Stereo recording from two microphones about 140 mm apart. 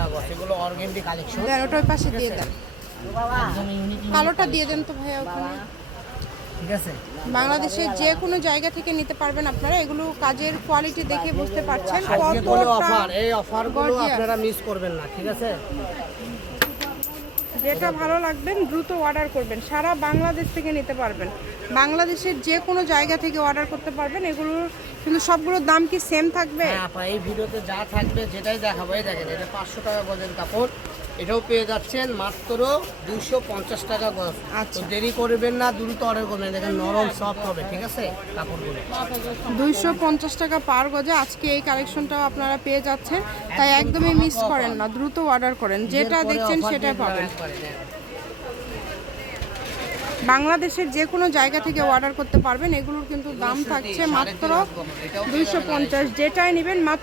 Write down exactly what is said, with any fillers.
এগুলো organdie collection. দেন ওটা ওই পাশে দিয়ে দেন। কালোটা দিয়ে দেন তো ভাইয়া ওখানে। ঠিক আছে, বাংলাদেশের যে কোনো জায়গা থেকে নিতে পারবেন আপনারা। এগুলো কাজের কোয়ালিটি দেখে বুঝতে পারছেন কতটা অফার। এই অফারগুলো আপনারা মিস করবেন না, ঠিক আছে? যেটা ভালো লাগবেন দ্রুত অর্ডার করবেন। সারা বাংলাদেশ থেকে নিতে পারবেন, বাংলাদেশের যে কোনো জায়গা থেকে অর্ডার করতে পারবেন। এগুলো কিন্তু সবগুলোর দাম কি সেম থাকবে? হ্যাঁ আপা, এই ভিডিওতে যা থাকবে যেটাই দেখাবো। এই দেখেন, এটা পাঁচশো টাকা গজের কাপড়, এটাও পেয়ে যাচ্ছেন মাত্র দুইশো পঞ্চাশ টাকা গজ। আচ্ছা, দেরি করবেন না, দ্রুত অর্ডার করবেন। দেখেন নরম সফট হবে, ঠিক আছে? কাপড়গুলো দুইশো পঞ্চাশ টাকা পার গজে আজকে এই কালেকশনটাও আপনারা পেয়ে যাচ্ছেন। তাই একদমই মিস করেন না, দ্রুত অর্ডার করেন। যেটা দেখছেন সেটা পাবেন। বাংলাদেশের যে কোনো জায়গা থেকে অর্ডার করতে পারবেন। এগুলোর কিন্তু দাম থাকছে মাত্র দুইশো পঞ্চাশ। যেটাই নেবেন মাত্র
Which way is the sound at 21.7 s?
25° right (ahead or behind).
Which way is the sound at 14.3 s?
5° right (ahead or behind).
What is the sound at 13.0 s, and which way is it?
Speech, centre (ahead or behind).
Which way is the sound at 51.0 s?
30° right (ahead or behind).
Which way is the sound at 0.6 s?
10° left (ahead or behind).